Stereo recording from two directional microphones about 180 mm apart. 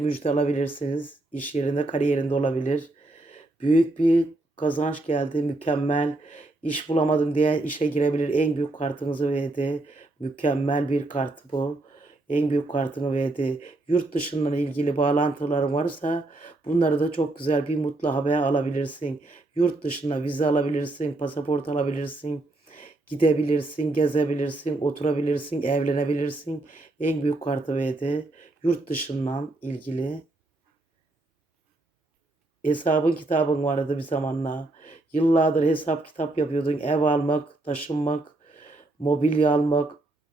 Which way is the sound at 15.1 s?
45° left (ahead or behind).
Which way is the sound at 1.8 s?
45° left (ahead or behind).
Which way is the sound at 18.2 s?
45° left (ahead or behind).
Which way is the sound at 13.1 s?
30° left (ahead or behind).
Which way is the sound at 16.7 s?
30° left (ahead or behind).